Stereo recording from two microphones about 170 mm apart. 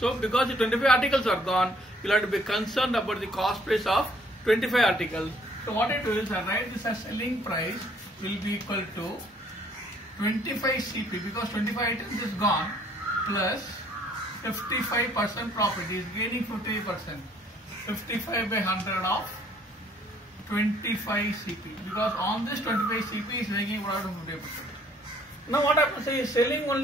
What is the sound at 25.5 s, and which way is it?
A man's voice, 15° left (ahead or behind).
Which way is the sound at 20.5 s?
15° left (ahead or behind).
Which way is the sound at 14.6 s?
20° left (ahead or behind).